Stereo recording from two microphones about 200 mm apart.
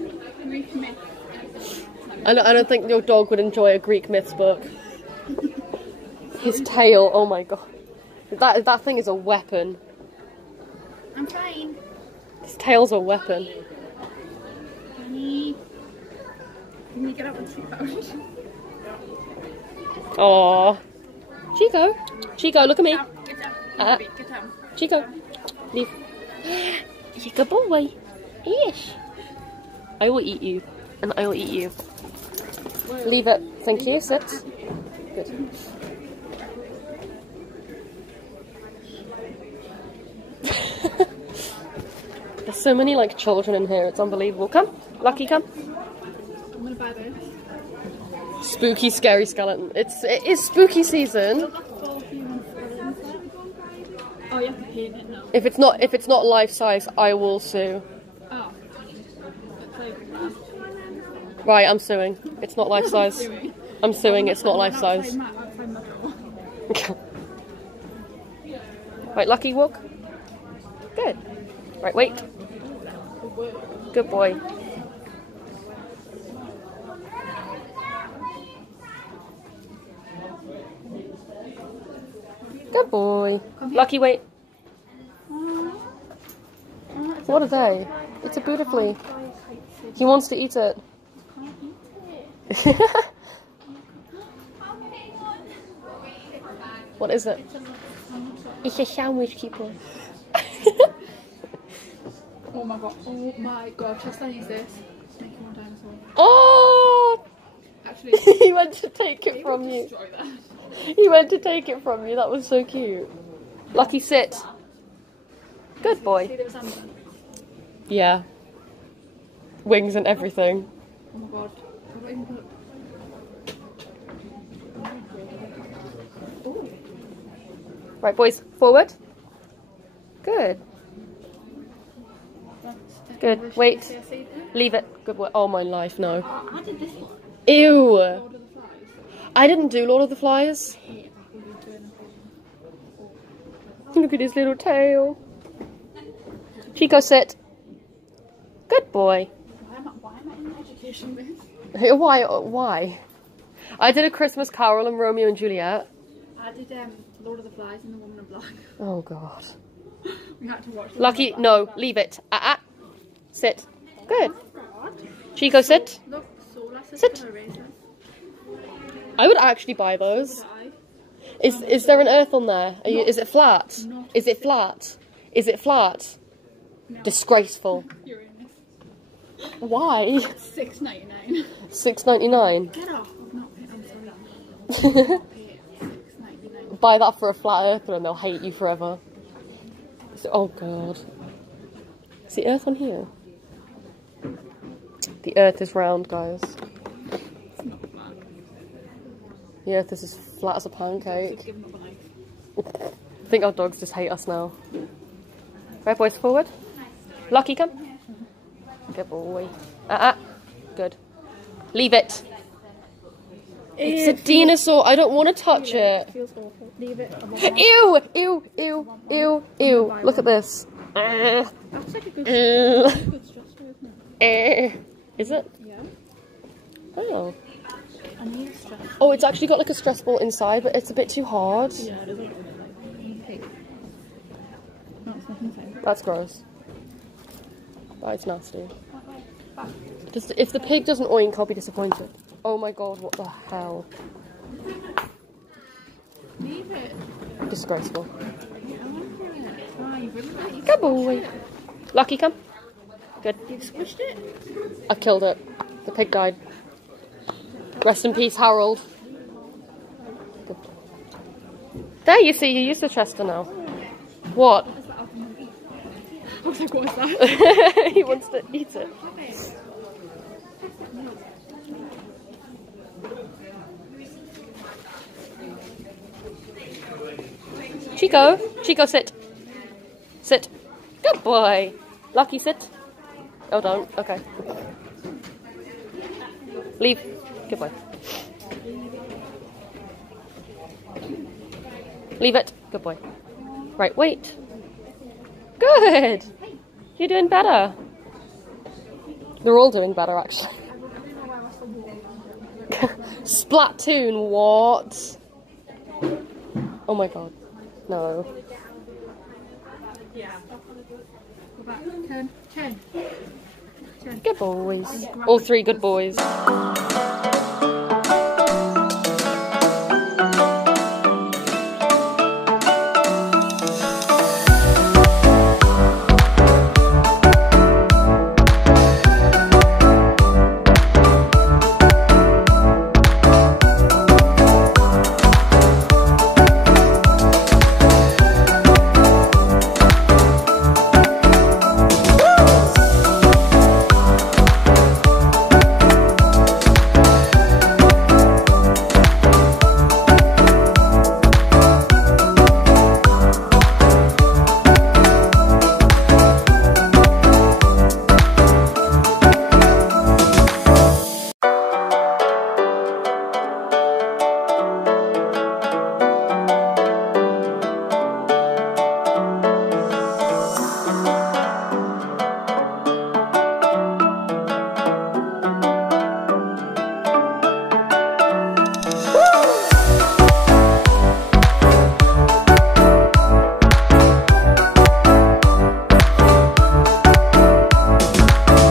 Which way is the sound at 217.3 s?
30° right (ahead or behind).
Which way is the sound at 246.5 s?
40° right (ahead or behind).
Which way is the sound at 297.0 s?
10° right (ahead or behind).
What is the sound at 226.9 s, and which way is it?
Speech, 30° right (ahead or behind).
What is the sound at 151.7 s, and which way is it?
Speech, 15° right (ahead or behind).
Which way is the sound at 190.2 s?
25° right (ahead or behind).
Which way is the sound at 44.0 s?
5° left (ahead or behind).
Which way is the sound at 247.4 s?
20° right (ahead or behind).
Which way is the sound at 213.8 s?
35° right (ahead or behind).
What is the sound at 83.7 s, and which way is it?
A woman's voice, centre (ahead or behind).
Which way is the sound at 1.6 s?
30° right (ahead or behind).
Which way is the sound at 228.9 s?
35° right (ahead or behind).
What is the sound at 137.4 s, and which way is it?
A woman's voice, 30° right (ahead or behind).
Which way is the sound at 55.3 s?
40° right (ahead or behind).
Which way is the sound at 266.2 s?
55° right (ahead or behind).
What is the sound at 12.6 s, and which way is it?
A woman's voice, 30° right (ahead or behind).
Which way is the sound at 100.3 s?
30° right (ahead or behind).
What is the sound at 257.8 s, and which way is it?
A woman's voice, 25° right (ahead or behind).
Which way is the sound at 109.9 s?
45° right (ahead or behind).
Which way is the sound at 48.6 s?
30° right (ahead or behind).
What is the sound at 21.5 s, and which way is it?
Speech, 25° right (ahead or behind).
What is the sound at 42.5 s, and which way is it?
A woman's voice, 30° right (ahead or behind).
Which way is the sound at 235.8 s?
15° right (ahead or behind).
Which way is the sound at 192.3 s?
30° right (ahead or behind).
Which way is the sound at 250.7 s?
5° left (ahead or behind).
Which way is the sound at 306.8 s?
25° right (ahead or behind).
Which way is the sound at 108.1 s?
20° right (ahead or behind).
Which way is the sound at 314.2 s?
Centre (ahead or behind).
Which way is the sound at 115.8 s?
5° right (ahead or behind).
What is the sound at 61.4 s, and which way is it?
A woman's voice, 40° right (ahead or behind).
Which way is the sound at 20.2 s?
35° right (ahead or behind).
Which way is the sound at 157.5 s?
50° right (ahead or behind).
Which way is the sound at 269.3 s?
10° right (ahead or behind).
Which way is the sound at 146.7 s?
10° right (ahead or behind).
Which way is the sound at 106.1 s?
25° right (ahead or behind).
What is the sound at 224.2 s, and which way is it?
A woman's voice, 30° right (ahead or behind).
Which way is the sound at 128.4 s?
15° left (ahead or behind).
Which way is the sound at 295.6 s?
10° left (ahead or behind).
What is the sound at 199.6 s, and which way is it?
A woman's voice, 15° right (ahead or behind).